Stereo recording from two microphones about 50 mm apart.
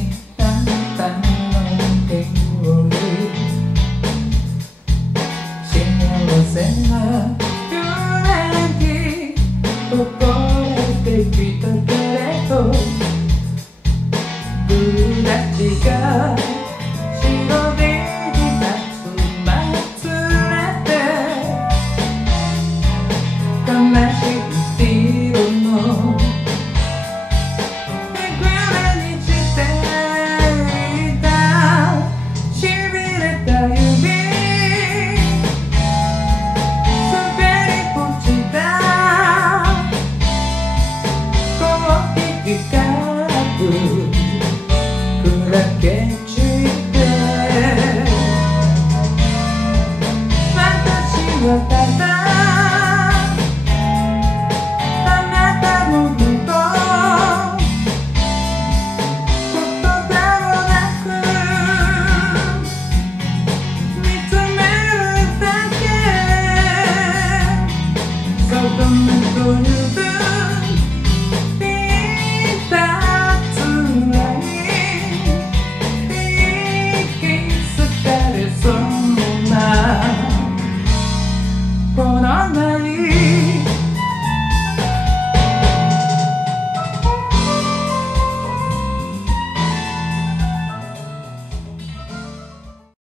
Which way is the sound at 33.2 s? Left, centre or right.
Centre.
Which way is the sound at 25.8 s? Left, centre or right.
Centre.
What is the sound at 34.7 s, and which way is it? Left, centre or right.
Music, centre.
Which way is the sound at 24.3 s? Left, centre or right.
Right.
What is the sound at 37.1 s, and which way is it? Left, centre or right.
Music, centre.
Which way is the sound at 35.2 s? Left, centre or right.
Left.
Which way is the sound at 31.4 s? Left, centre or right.
Centre.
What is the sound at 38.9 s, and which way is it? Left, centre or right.
Music, centre.